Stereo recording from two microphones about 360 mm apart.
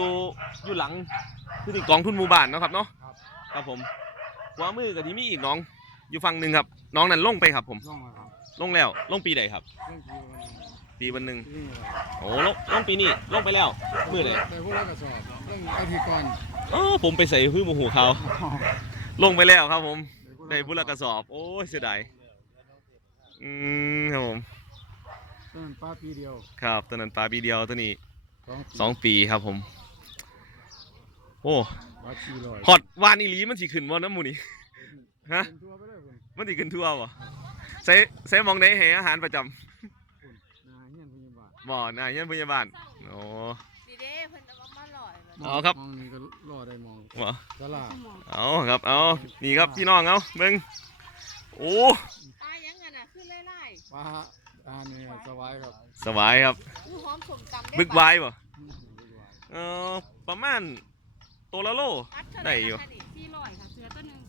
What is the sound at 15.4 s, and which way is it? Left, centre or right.
Speech, left.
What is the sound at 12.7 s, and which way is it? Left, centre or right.
Speech, centre.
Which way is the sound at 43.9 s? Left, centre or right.
Left.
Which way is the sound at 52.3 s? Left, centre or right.
Left.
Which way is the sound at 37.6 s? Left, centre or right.
Centre.